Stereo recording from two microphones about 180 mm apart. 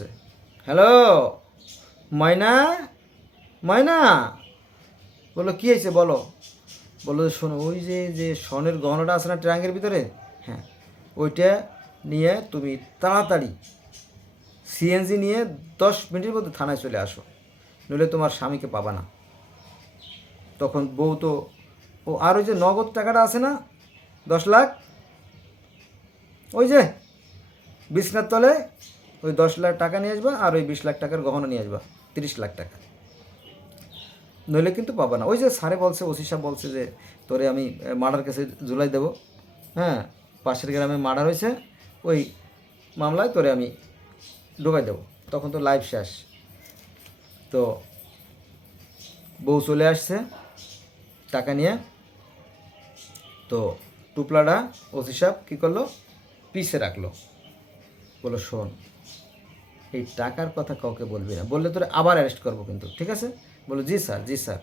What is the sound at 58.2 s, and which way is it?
Speech, 10° right (ahead or behind).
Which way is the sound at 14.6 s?
10° right (ahead or behind).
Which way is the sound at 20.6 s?
10° right (ahead or behind).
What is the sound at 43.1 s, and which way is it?
Speech, 10° right (ahead or behind).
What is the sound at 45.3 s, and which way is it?
Speech, 5° right (ahead or behind).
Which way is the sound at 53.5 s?
10° right (ahead or behind).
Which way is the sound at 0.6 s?
5° right (ahead or behind).